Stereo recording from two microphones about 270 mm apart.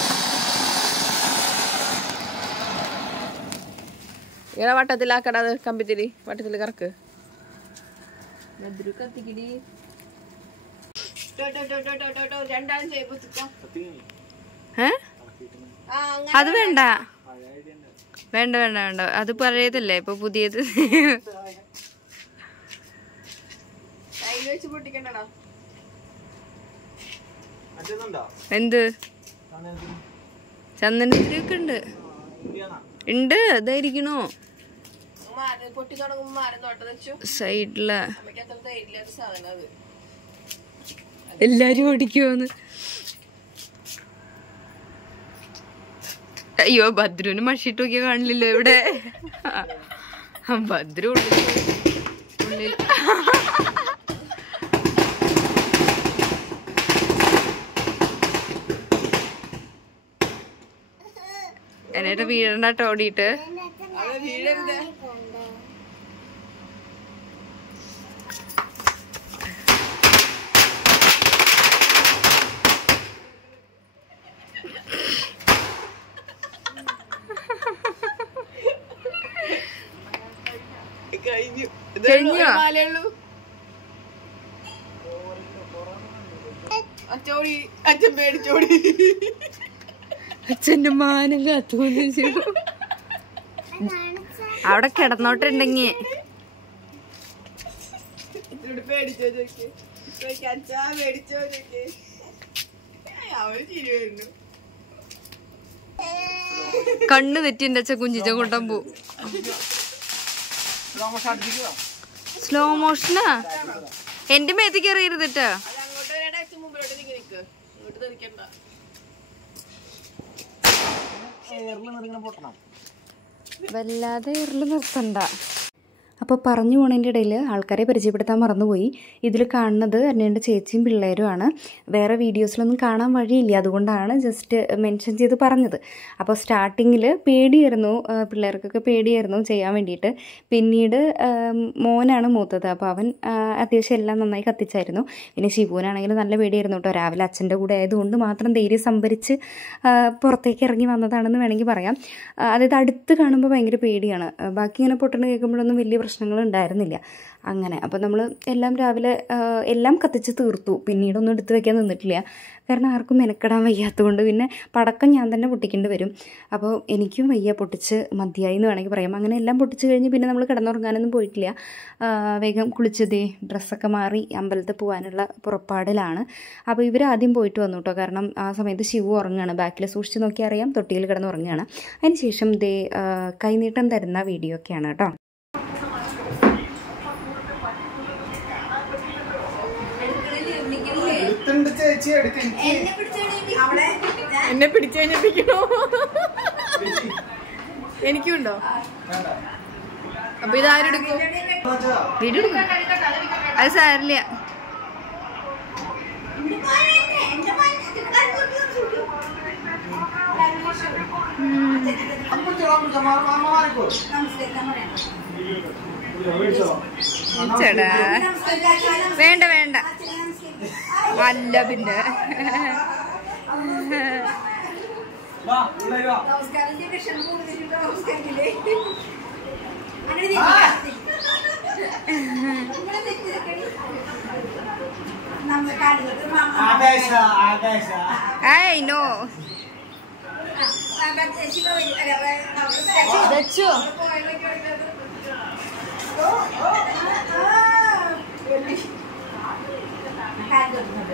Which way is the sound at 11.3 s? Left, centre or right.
Centre.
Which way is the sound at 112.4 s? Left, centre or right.
Centre.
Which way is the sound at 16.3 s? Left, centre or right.
Centre.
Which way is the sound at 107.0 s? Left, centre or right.
Centre.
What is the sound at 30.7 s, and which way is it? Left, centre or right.
Speech, centre.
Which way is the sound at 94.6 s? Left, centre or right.
Centre.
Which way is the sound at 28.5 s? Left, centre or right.
Centre.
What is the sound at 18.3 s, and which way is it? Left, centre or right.
Speech, centre.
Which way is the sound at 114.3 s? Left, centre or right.
Centre.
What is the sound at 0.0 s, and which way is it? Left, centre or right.
Vehicle, centre.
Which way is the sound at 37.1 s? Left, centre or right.
Centre.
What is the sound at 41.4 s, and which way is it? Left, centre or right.
Speech, centre.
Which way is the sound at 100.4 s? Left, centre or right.
Right.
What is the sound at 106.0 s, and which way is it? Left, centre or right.
Child singing, right.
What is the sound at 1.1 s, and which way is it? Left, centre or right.
Hiss, centre.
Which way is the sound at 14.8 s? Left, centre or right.
Centre.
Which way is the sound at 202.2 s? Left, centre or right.
Centre.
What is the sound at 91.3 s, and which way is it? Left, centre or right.
Speech, centre.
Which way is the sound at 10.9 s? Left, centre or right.
Centre.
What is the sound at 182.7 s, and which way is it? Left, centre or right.
A woman's voice, centre.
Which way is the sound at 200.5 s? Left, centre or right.
Centre.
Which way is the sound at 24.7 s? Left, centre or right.
Centre.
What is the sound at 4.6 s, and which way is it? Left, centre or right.
Speech, centre.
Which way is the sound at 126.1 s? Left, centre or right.
Centre.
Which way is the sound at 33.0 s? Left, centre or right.
Centre.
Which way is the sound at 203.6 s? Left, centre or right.
Centre.